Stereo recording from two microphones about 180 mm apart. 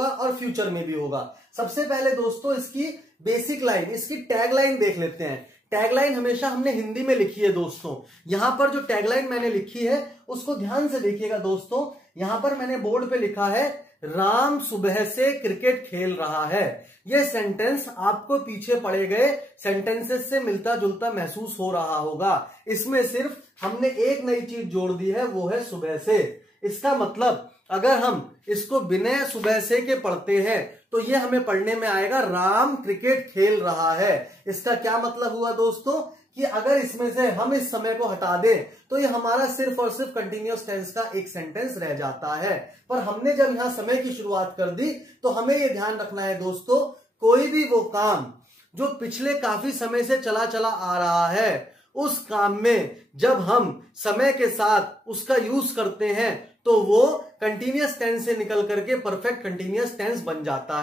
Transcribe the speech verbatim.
और फ्यूचर में भी होगा। सबसे पहले दोस्तों इसकी बेसिक लाइन, इसकी टैगलाइन देख लेते हैं। टैगलाइन हमेशा हमने हिंदी में लिखी है दोस्तों। यहां पर जो टैगलाइन मैंने लिखी है उसको ध्यान से देखिएगा दोस्तों। यहां पर मैंने बोर्ड पे लिखा है, राम सुबह से क्रिकेट खेल रहा है। यह सेंटेंस आपको पीछे पढ़े गए सेंटेंसेस से मिलता जुलता महसूस हो रहा होगा। इसमें सिर्फ हमने एक नई चीज जोड़ दी है, वो है सुबह से। इसका मतलब अगर हम इसको बिना सुबह से के पढ़ते हैं तो ये हमें पढ़ने में आएगा, राम क्रिकेट खेल रहा है। इसका क्या मतलब हुआ दोस्तों कि अगर इसमें से हम इस समय को हटा दें तो ये हमारा सिर्फ और सिर्फ कंटिन्यूअस टेंस का एक सेंटेंस रह जाता है। पर हमने जब यहां समय की शुरुआत कर दी तो हमें ये ध्यान रखना है दोस्तों, कोई भी वो काम जो पिछले काफी समय से चला चला आ रहा है, उस काम में जब हम समय के साथ उसका यूज करते हैं तो वो कंटिन्यूअस टेंस से निकल करके परफेक्ट कंटिन्यूअस टेंस बन जाता है।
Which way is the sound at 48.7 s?
5° right (ahead or behind).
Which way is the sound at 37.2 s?
20° right (ahead or behind).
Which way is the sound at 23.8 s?
Centre (ahead or behind).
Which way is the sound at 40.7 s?
15° right (ahead or behind).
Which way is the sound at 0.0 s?
20° right (ahead or behind).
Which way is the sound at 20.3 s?
10° left (ahead or behind).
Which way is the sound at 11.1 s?
5° left (ahead or behind).